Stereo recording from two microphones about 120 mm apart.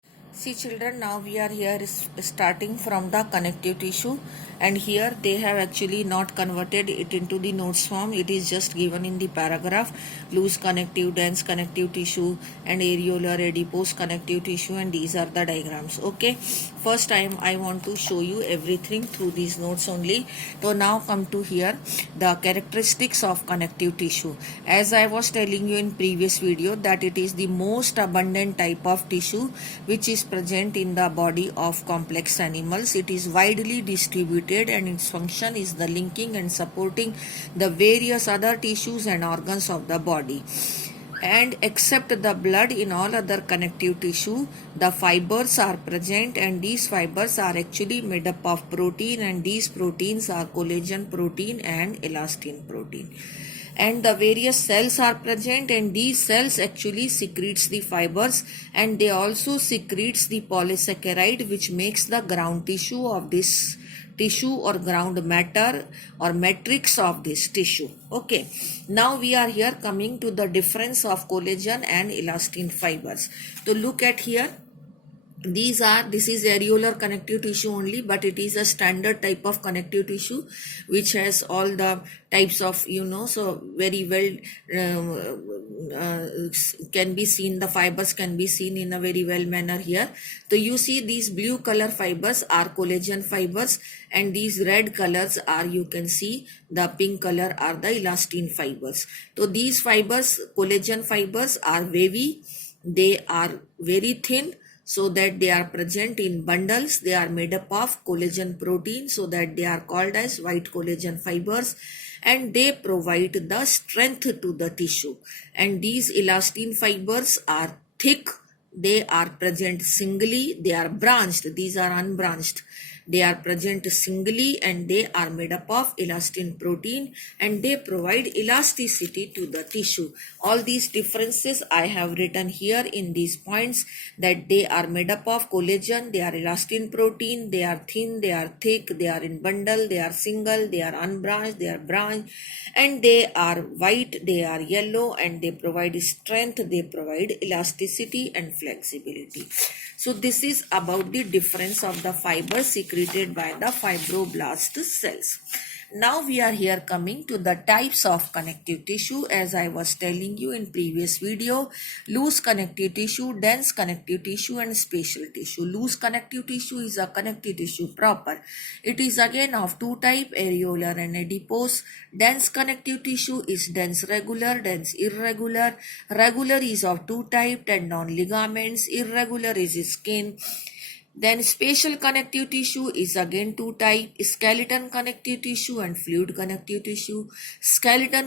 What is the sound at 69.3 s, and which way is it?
Speech, 40° left (ahead or behind).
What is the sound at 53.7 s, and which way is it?
Speech, 40° left (ahead or behind).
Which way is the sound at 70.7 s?
35° left (ahead or behind).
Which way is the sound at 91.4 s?
45° left (ahead or behind).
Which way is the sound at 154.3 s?
55° left (ahead or behind).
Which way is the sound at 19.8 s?
60° left (ahead or behind).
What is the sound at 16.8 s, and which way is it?
A woman's voice, 45° left (ahead or behind).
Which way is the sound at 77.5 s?
40° left (ahead or behind).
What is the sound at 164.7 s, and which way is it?
Speech, 30° left (ahead or behind).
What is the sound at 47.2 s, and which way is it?
Speech, 40° left (ahead or behind).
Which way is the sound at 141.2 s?
50° left (ahead or behind).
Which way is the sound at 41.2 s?
35° left (ahead or behind).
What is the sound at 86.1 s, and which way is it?
Speech, 90° left.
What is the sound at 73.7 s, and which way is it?
A woman's voice, 50° left (ahead or behind).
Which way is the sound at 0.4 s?
50° left (ahead or behind).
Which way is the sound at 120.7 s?
50° left (ahead or behind).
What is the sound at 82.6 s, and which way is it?
A woman's voice, 45° left (ahead or behind).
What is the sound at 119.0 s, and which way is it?
Speech, 40° left (ahead or behind).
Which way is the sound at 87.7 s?
40° left (ahead or behind).